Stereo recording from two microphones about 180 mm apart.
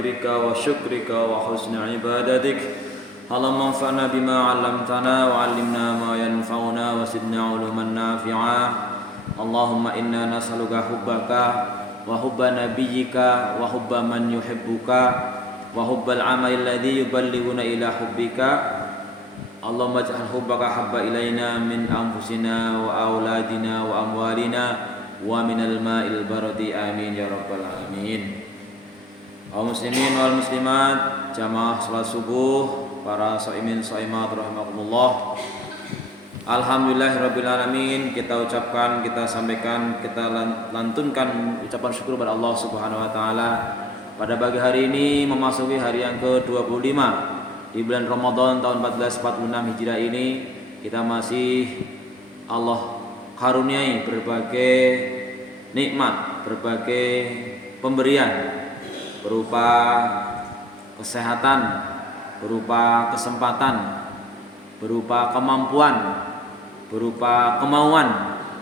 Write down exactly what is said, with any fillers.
وشكرك وحسن عبادتك. اللهم انفعنا بما علمتنا وعلمنا ما ينفعنا وزدنا علما نافعا. اللهم إنا نسألك حبك وحب نبيك وحب من يحبك وحب العمل الذي يبلغنا إلى حبك. اللهم اجعل حبك حب إلينا من أنفسنا وأولادنا وأموالنا ومن الماء البارد. آمين يا رب العالمين. Kaum muslimin wal muslimat, jamaah salat subuh, para shaimin shaimat rahimakumullah. Alhamdulillahirabbil alamin, kita ucapkan, kita sampaikan, kita lantunkan ucapan syukur kepada Allah Subhanahu wa taala pada pagi hari ini memasuki hari yang ke dua puluh lima di bulan Ramadan tahun empat belas empat puluh enam Hijriah ini. Kita masih Allah karuniai berbagai nikmat, berbagai pemberian berupa kesehatan, berupa kesempatan, berupa kemampuan, berupa kemauan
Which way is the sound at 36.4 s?
Centre (ahead or behind).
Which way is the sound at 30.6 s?
5° left (ahead or behind).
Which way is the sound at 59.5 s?
Centre (ahead or behind).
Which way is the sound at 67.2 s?
Centre (ahead or behind).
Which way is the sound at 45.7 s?
5° left (ahead or behind).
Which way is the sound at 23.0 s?
5° left (ahead or behind).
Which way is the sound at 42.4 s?
5° left (ahead or behind).